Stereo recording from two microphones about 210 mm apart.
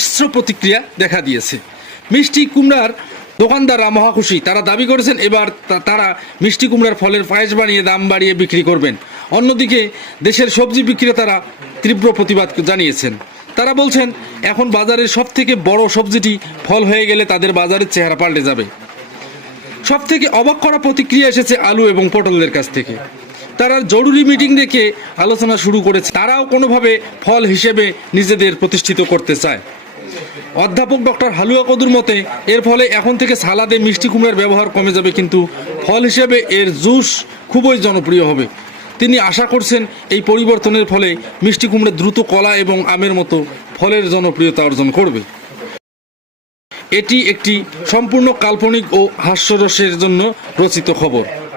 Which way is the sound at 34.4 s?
55° left (ahead or behind).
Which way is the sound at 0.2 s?
55° left (ahead or behind).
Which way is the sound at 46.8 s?
55° left (ahead or behind).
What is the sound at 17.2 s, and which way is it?
A man's voice, 45° left (ahead or behind).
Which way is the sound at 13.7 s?
55° left (ahead or behind).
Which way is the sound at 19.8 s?
55° left (ahead or behind).